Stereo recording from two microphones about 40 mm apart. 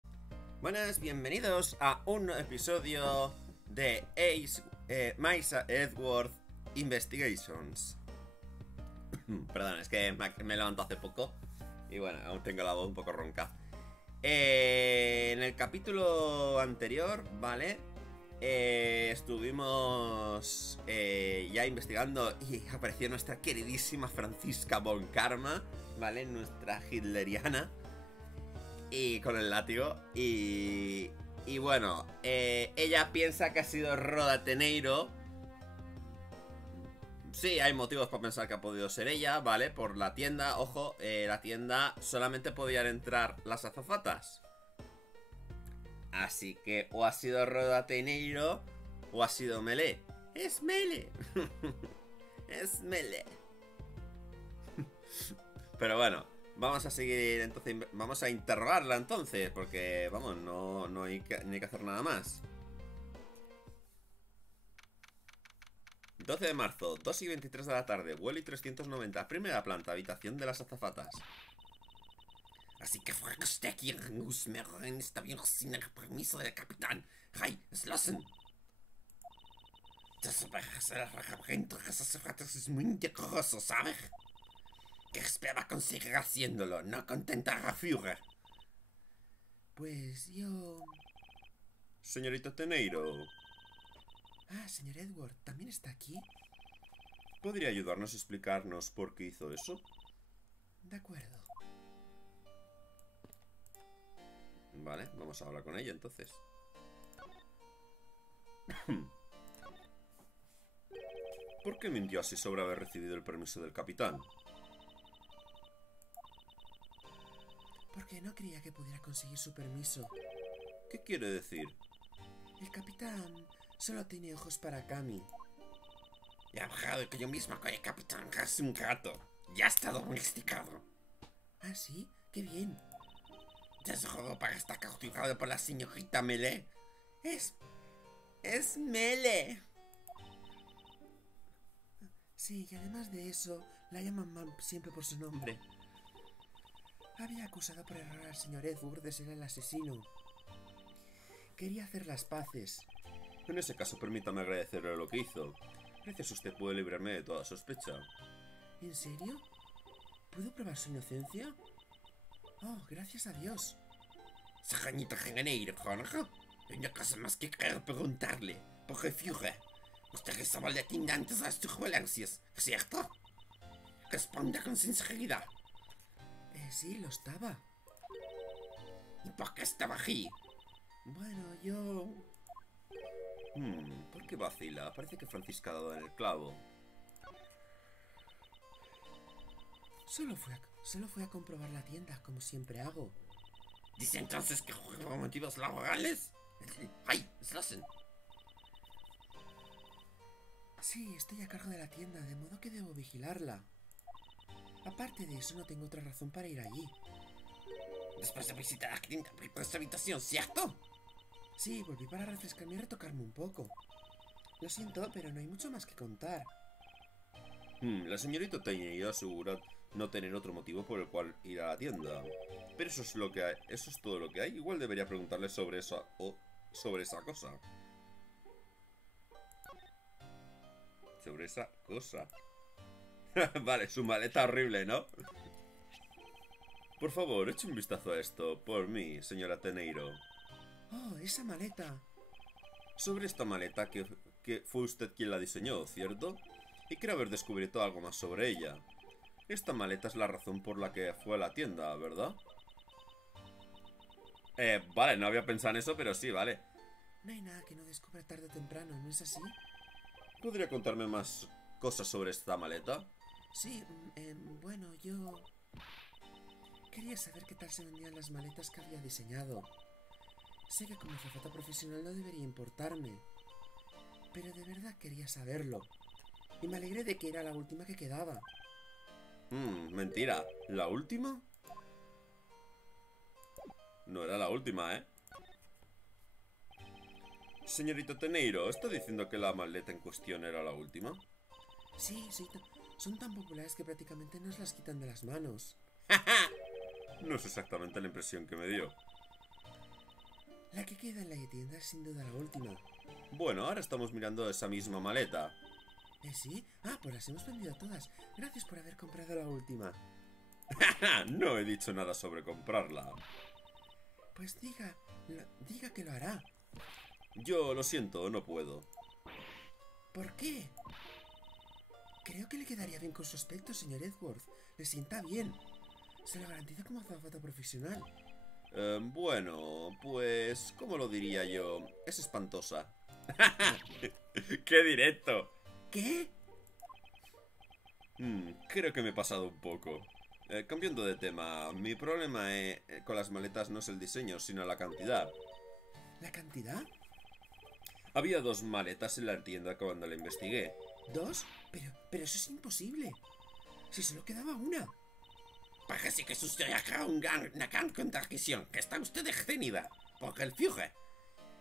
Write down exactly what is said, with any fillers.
Buenas, bienvenidos a un nuevo episodio de Ace, eh, Maisa Edgeworth Investigations. Perdón, es que me, me levanto hace poco y bueno, aún tengo la voz un poco ronca. eh, En el capítulo anterior, ¿vale? Eh, estuvimos eh, ya investigando y apareció nuestra queridísima Franziska von Karma, ¿vale? Nuestra hitleriana. Y con el látigo. Y, y bueno, eh, ella piensa que ha sido Rodateneiro. Sí, hay motivos para pensar que ha podido ser ella, ¿vale? Por la tienda, ojo, eh, la tienda solamente podían entrar las azafatas. Así que o ha sido Rodateneiro o ha sido Melee. ¡Es Melee! ¡Es Melee! Pero bueno, vamos a seguir, entonces, vamos a interrogarla entonces, porque, vamos, no, no hay que, ni hay que hacer nada más. doce de marzo, dos y veintitrés de la tarde, vuelo y trescientos noventa, primera planta, habitación de las azafatas. Así que fuera que esté aquí en Usmeren, está bien sin el permiso del capitán. Hey, schlossen. Das es muy indecoroso, ¿sabes? Que esperaba conseguir haciéndolo, no contentar a Führer. Pues yo... Señorita Teneiro. Ah, señor Edward, ¿también está aquí? ¿Podría ayudarnos a explicarnos por qué hizo eso? De acuerdo. Vale, vamos a hablar con ella entonces. ¿Por qué mintió así sobre haber recibido el permiso del capitán? Porque no creía que pudiera conseguir su permiso. ¿Qué quiere decir? El capitán solo tiene ojos para Kami. Ya ha bajado que yo misma con el capitán hace un rato. Ya está domesticado. ¿Ah, sí? ¡Qué bien! Ya se jodó para estar cautivado por la señorita Melee. Es... es Melee. Sí, y además de eso, la llaman mal siempre por su nombre. Había acusado por error al señor Edward de ser el asesino. Quería hacer las paces. En ese caso, permítame agradecerle lo que hizo. Gracias a usted puede librarme de toda sospecha. ¿En serio? ¿Puedo probar su inocencia? Oh, gracias a Dios. Señorita Teneiro, no cosa más que querer preguntarle. ¿Por qué Führer? Usted es boletín antes de las turbulencias, ¿cierto? Responda con sinceridad. Eh, sí, lo estaba. ¿Y por qué estaba aquí? Bueno, yo... Hmm, ¿por qué vacila? Parece que Franziska ha dado en el clavo. Solo fui a, solo fui a comprobar la tienda, como siempre hago. ¿Dice entonces que juega por motivos laborales? ¡Ay! ¡Slassen! Sí, estoy a cargo de la tienda, de modo que debo vigilarla. Aparte de eso, no tengo otra razón para ir allí. Después de visitar a Clint, abrí nuestra habitación, ¿cierto? Sí, volví para refrescarme y retocarme un poco. Lo siento, pero no hay mucho más que contar. Hmm, la señorita Tiny asegura no tener otro motivo por el cual ir a la tienda. Pero eso es lo que hay, eso es todo lo que hay. Igual debería preguntarle sobre eso o sobre esa cosa. Sobre esa cosa. Vale, su maleta horrible, ¿no? Por favor, eche un vistazo a esto. Por mí, señora Teneiro. Oh, esa maleta. Sobre esta maleta que, que fue usted quien la diseñó, ¿cierto? Y creo haber descubierto algo más sobre ella. Esta maleta es la razón por la que fue a la tienda, ¿verdad? Eh, vale, no había pensado en eso, pero sí, vale. No hay nada que no descubra tarde o temprano, ¿no es así? ¿Podría contarme más cosas sobre esta maleta? Sí, eh, bueno, yo... quería saber qué tal se vendían las maletas que había diseñado. Sé que como azafata profesional no debería importarme, pero de verdad quería saberlo. Y me alegré de que era la última que quedaba. Mmm, mentira. ¿La última? No era la última, ¿eh? Señorita Teneiro, ¿está diciendo que la maleta en cuestión era la última? Sí, sí, son tan populares que prácticamente nos las quitan de las manos. No es exactamente la impresión que me dio. La que queda en la tienda es sin duda la última. Bueno, ahora estamos mirando esa misma maleta. ¿Eh, sí? Ah, pues las hemos vendido todas. Gracias por haber comprado la última. No he dicho nada sobre comprarla. Pues diga, lo, diga que lo hará. Yo lo siento, no puedo. ¿Por qué? Creo que le quedaría bien con su aspecto, señor Edgeworth. Le sienta bien. Se lo garantizo como azafata profesional. Eh, bueno, pues... ¿cómo lo diría yo? Es espantosa. ¡Qué directo! ¿Qué? Hmm, creo que me he pasado un poco. Eh, cambiando de tema, mi problema eh, con las maletas no es el diseño, sino la cantidad. ¿La cantidad? Había dos maletas en la tienda cuando la investigué. ¿Dos? Pero, pero eso es imposible. Si solo quedaba una. Parece que es usted acá un gran, una gran contradicción. Que está usted detenida. Porque el Führer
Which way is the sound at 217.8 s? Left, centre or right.
Centre.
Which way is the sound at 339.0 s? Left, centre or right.
Centre.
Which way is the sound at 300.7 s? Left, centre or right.
Centre.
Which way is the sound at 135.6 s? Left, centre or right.
Centre.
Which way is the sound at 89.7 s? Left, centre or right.
Centre.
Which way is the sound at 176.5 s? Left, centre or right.
Centre.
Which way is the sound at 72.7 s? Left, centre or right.
Centre.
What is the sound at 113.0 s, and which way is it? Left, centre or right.
Speech, centre.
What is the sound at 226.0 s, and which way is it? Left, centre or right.
Speech, centre.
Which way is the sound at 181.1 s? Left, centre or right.
Centre.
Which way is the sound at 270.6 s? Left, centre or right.
Centre.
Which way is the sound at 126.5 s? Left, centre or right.
Centre.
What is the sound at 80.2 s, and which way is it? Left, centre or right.
Speech, centre.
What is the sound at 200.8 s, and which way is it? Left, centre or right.
Speech, centre.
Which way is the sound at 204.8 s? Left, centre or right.
Centre.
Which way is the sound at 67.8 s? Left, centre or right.
Centre.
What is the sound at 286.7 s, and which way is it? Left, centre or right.
Speech, centre.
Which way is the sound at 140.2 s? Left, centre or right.
Centre.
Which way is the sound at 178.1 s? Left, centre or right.
Centre.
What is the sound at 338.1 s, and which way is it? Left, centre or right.
Speech, centre.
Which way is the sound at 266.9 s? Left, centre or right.
Centre.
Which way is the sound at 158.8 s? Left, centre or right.
Centre.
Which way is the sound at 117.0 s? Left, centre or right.
Centre.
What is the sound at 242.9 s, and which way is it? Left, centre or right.
Speech, centre.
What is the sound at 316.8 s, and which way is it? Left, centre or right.
Speech, centre.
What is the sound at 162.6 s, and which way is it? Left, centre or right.
Speech, centre.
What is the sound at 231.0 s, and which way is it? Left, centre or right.
Speech, centre.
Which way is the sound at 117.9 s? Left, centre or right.
Centre.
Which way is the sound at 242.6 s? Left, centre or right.
Centre.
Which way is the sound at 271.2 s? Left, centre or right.
Centre.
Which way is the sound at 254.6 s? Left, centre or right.
Centre.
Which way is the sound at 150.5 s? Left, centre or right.
Centre.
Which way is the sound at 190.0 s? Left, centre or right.
Centre.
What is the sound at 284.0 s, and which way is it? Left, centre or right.
Speech, centre.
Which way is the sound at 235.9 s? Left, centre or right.
Centre.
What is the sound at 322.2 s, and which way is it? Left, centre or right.
Speech, centre.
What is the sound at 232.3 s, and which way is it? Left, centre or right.
Speech, centre.